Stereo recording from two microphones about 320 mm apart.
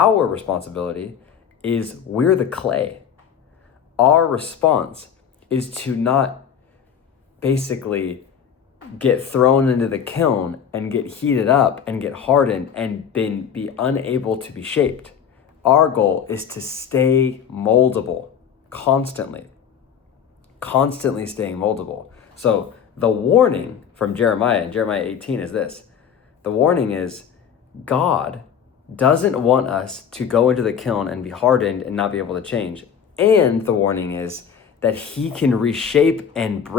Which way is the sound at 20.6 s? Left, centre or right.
Centre.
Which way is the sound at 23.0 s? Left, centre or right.
Centre.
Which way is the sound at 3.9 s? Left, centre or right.
Centre.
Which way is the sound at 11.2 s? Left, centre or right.
Centre.